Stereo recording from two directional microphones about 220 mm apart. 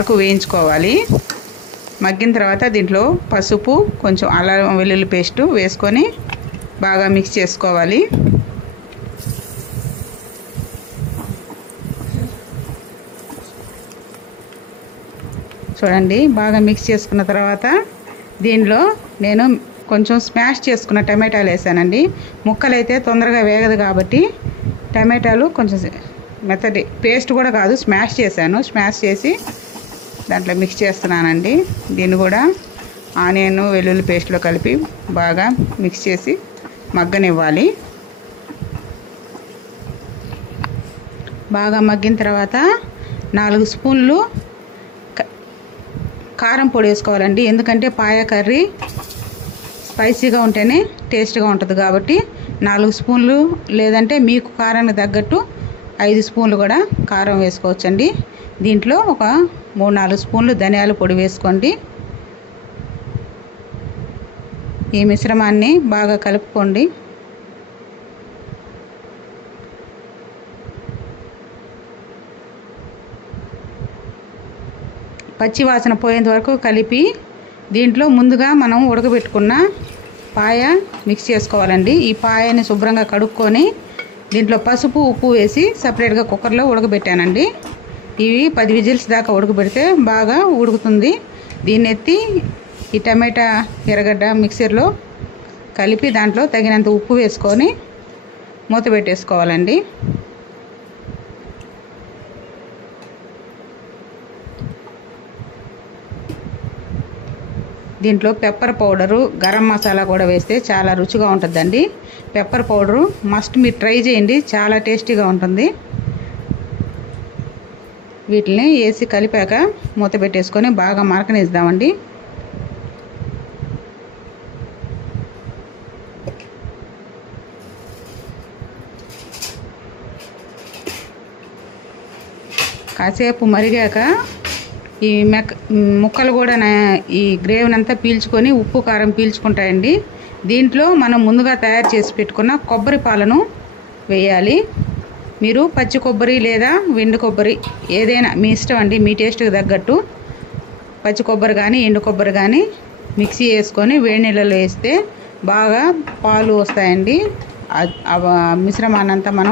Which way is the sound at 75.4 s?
45° left (ahead or behind).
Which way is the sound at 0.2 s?
45° left (ahead or behind).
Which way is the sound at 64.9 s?
45° left (ahead or behind).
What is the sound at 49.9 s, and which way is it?
A woman's voice, 45° left (ahead or behind).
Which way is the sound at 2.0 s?
45° left (ahead or behind).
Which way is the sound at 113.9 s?
40° left (ahead or behind).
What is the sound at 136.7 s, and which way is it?
Speech, 45° left (ahead or behind).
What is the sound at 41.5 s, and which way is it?
Speech, 45° left (ahead or behind).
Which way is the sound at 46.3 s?
45° left (ahead or behind).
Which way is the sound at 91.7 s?
45° left (ahead or behind).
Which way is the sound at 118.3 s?
40° left (ahead or behind).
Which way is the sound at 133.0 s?
45° left (ahead or behind).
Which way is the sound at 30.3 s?
45° left (ahead or behind).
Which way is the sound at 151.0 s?
40° left (ahead or behind).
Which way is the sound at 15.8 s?
45° left (ahead or behind).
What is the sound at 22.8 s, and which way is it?
Speech, 45° left (ahead or behind).